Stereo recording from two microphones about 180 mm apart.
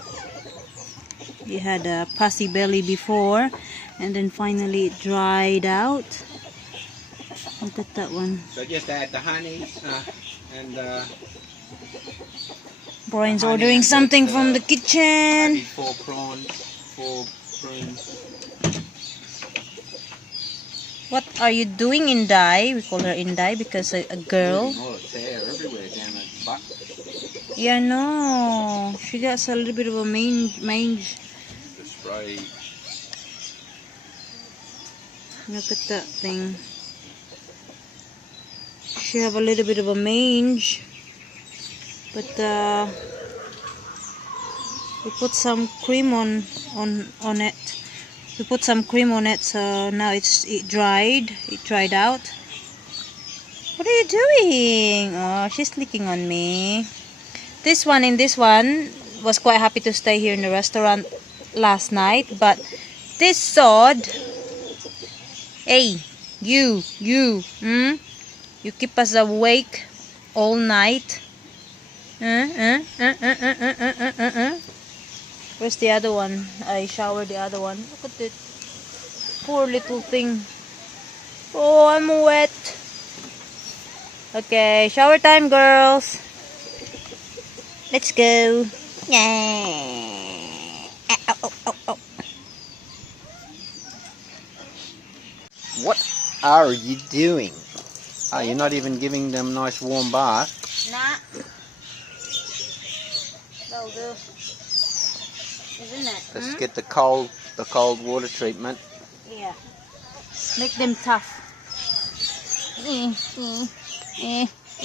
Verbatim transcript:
We had a pussy belly before, and then finally it dried out. Look at that one. So just add the honey uh, and uh, Brian's ordering something the, from the kitchen. Four prawns, four prunes. What are you doing, Inday? We call her Inday because a, a girl. Oh, it's hair everywhere down her butt. Yeah, no. She got a little bit of a mange. mange. The spray. Look at that thing. She have a little bit of a mange. But uh, we put some cream on on on it. We put some cream on it, so now it's it dried. It dried out. What are you doing? Oh, she's licking on me. This one and this one was quite happy to stay here in the restaurant last night, but this sod, hey, you, you, hmm? You keep us awake all night. Uh, uh, uh, uh, uh, uh, uh, uh, uh. Where's the other one? I showered the other one. Look at it. Poor little thing. Oh, I'm wet. Okay, shower time, girls. Let's go. Yeah. Oh, oh, oh, oh. What are you doing? Oh, you're not even giving them a nice warm bath? Nah. That'll do. Isn't it? Let's hmm? get the cold, the cold water treatment. Yeah. Make them tough. Eh, eh, eh.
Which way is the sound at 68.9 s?
Centre (ahead or behind).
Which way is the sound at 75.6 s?
20° left (ahead or behind).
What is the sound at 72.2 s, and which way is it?
Speech, centre (ahead or behind).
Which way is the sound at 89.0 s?
5° right (ahead or behind).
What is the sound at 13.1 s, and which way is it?
Speech, 5° left (ahead or behind).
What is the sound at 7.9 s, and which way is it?
Speech, 15° left (ahead or behind).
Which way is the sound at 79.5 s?
Centre (ahead or behind).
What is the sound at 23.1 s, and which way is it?
Speech, centre (ahead or behind).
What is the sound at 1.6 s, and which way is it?
Speech, 15° left (ahead or behind).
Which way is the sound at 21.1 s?
5° left (ahead or behind).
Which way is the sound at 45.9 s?
5° right (ahead or behind).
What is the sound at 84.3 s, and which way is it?
Speech, 5° right (ahead or behind).